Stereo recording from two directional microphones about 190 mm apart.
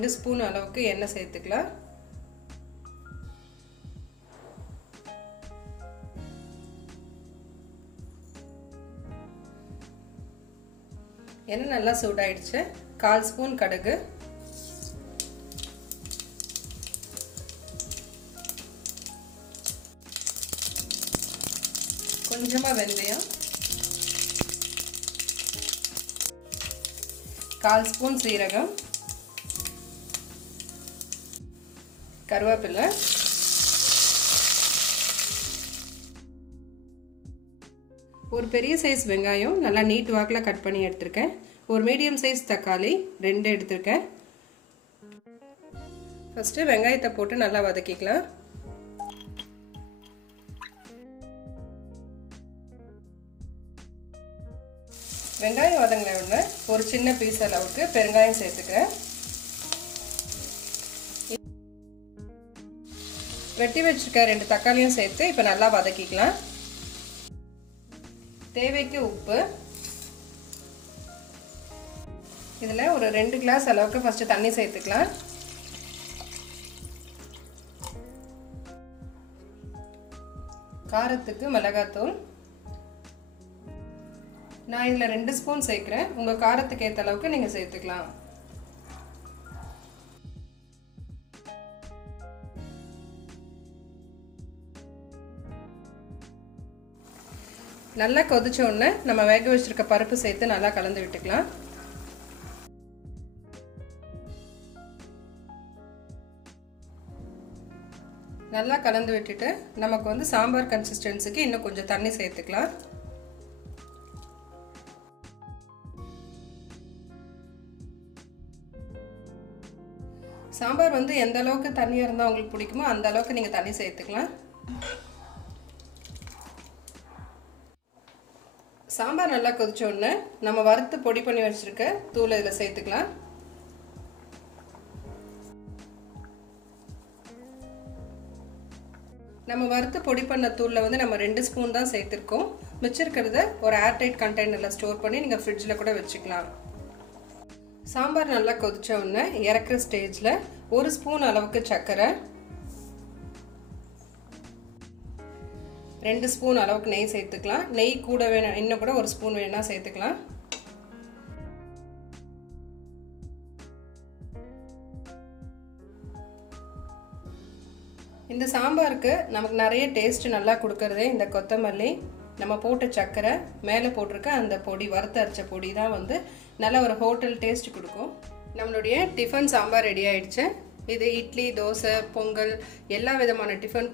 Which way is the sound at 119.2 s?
Centre (ahead or behind).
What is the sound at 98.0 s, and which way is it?
A woman's voice, 50° left (ahead or behind).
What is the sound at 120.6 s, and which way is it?
A woman's voice, 45° left (ahead or behind).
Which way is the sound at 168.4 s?
40° left (ahead or behind).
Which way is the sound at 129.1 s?
40° left (ahead or behind).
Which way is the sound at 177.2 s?
40° left (ahead or behind).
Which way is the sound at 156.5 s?
40° left (ahead or behind).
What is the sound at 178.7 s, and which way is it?
A woman's voice, 40° left (ahead or behind).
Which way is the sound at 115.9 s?
Centre (ahead or behind).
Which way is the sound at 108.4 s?
50° left (ahead or behind).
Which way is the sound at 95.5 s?
Centre (ahead or behind).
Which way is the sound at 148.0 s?
40° left (ahead or behind).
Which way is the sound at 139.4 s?
40° left (ahead or behind).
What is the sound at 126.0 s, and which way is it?
Water, 10° right (ahead or behind).